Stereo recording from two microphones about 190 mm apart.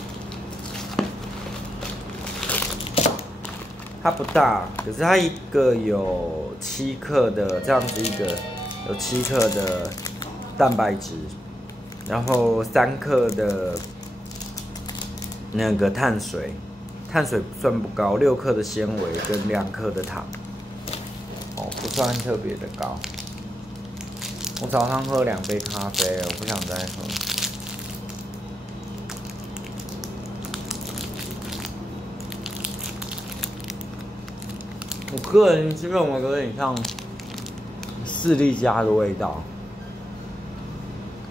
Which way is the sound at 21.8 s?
Centre (ahead or behind).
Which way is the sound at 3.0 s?
30° left (ahead or behind).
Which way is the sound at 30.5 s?
Centre (ahead or behind).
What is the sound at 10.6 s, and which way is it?
Speech, centre (ahead or behind).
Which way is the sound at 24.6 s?
5° right (ahead or behind).